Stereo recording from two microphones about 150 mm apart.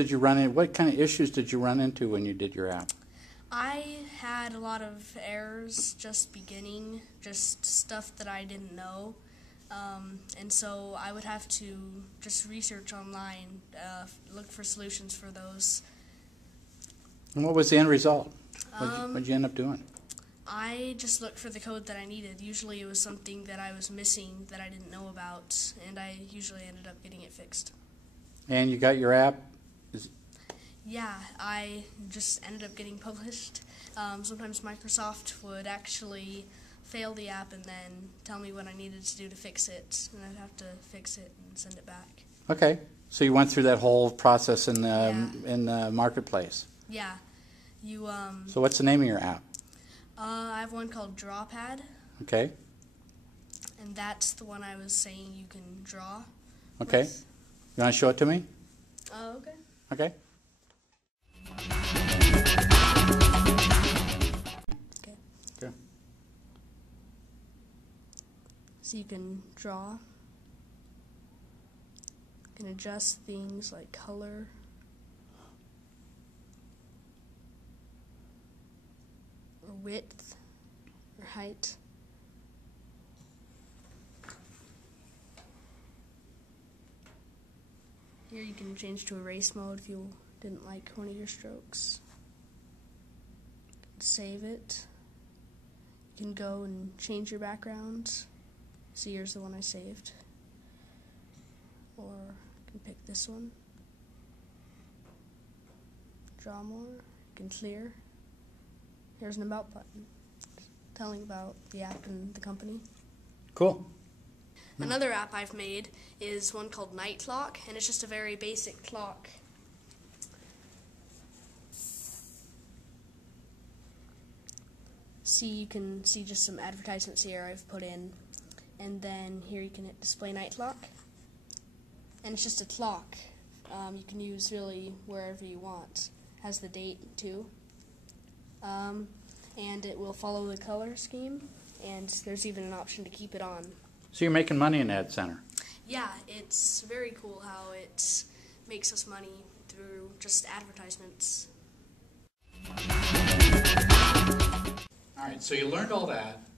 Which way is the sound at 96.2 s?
15° right (ahead or behind).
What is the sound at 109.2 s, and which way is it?
A woman's voice, 15° right (ahead or behind).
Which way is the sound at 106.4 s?
15° right (ahead or behind).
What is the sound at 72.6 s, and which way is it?
A woman's voice, 15° right (ahead or behind).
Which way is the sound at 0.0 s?
20° right (ahead or behind).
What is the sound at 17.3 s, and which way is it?
A man's voice, 20° right (ahead or behind).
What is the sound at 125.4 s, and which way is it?
A woman's voice, 15° right (ahead or behind).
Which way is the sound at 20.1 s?
Centre (ahead or behind).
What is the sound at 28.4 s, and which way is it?
Speech, 20° right (ahead or behind).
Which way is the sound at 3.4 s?
Centre (ahead or behind).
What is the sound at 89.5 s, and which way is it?
A woman's voice, 15° right (ahead or behind).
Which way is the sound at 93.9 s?
15° right (ahead or behind).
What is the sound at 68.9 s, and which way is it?
A woman's voice, 15° right (ahead or behind).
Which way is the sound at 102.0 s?
20° right (ahead or behind).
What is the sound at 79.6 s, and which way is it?
A woman's voice, 15° right (ahead or behind).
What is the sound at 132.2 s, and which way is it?
A woman's voice, 15° right (ahead or behind).